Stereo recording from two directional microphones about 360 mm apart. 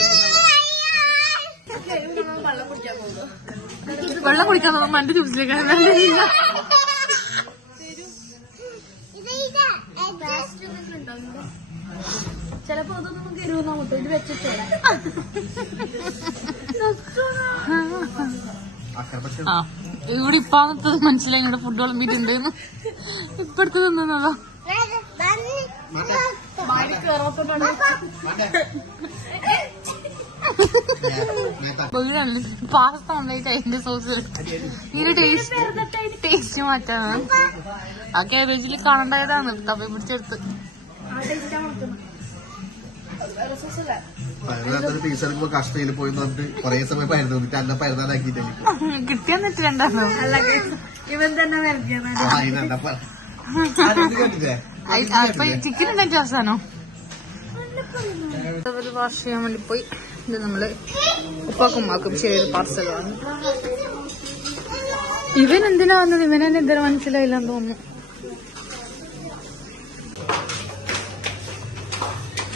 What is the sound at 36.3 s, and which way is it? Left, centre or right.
A woman's voice, centre.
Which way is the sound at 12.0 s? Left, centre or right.
Centre.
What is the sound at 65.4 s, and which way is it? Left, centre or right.
A woman's voice, centre.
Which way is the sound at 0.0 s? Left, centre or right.
Right.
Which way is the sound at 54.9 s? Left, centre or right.
Centre.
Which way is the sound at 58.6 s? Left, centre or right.
Centre.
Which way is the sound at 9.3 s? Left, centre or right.
Right.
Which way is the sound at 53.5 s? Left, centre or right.
Centre.